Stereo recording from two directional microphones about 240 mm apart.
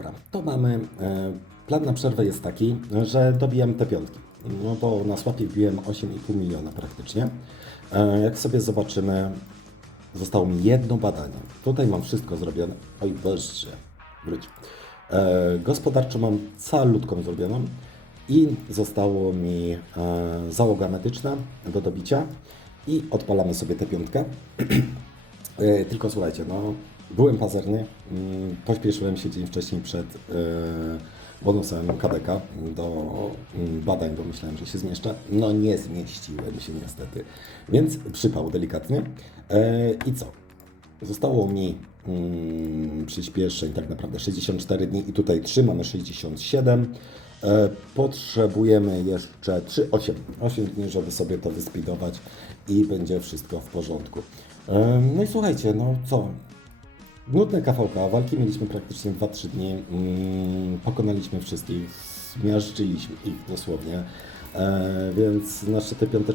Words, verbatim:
To mamy, plan na przerwę jest taki, że dobijam te piątki, no bo na swapie wbiłem osiem i pół miliona praktycznie. Jak sobie zobaczymy, zostało mi jedno badanie. Tutaj mam wszystko zrobione. Oj Boże, wróć. Gospodarczo mam calutką zrobioną i zostało mi załoga medyczna do dobicia i odpalamy sobie tę piątkę. Tylko słuchajcie, no byłem pazerny, pośpieszyłem się dzień wcześniej przed bonusem K D K do badań, bo myślałem, że się zmieszczę. No nie zmieściłem się niestety, więc przypał delikatnie. I co? Zostało mi hmm, przyspieszeń tak naprawdę sześćdziesiąt cztery dni i tutaj trzy, mamy sześćdziesiąt siedem. E, potrzebujemy jeszcze trzy, osiem, osiem dni, żeby sobie to wyspidować i będzie wszystko w porządku. E, no i słuchajcie, no co? Nudne K V K, walki mieliśmy praktycznie dwa trzy dni, mm, pokonaliśmy wszystkich, zmiażdżyliśmy ich dosłownie, e, więc na szczyty piąteczki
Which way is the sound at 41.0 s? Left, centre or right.
Right.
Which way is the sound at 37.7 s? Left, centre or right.
Right.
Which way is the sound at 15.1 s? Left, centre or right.
Right.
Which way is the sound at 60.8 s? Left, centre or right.
Right.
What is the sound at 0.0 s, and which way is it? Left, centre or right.
Speech, right.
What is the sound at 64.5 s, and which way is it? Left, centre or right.
Speech, right.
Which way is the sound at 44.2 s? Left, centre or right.
Right.